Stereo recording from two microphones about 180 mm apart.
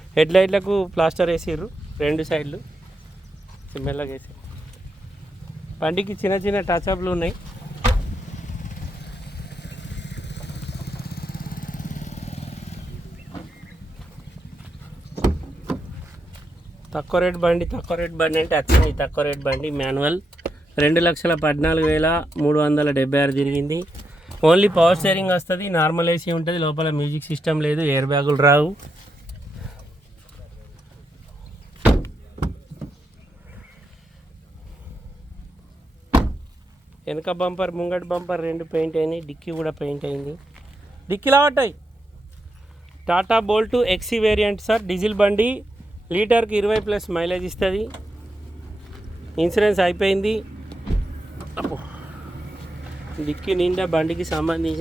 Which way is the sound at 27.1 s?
10° left (ahead or behind).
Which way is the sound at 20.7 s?
10° left (ahead or behind).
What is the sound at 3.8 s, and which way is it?
Speech, 10° left (ahead or behind).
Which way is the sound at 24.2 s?
5° right (ahead or behind).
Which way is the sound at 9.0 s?
65° left (ahead or behind).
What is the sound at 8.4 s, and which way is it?
Vehicle, 45° left (ahead or behind).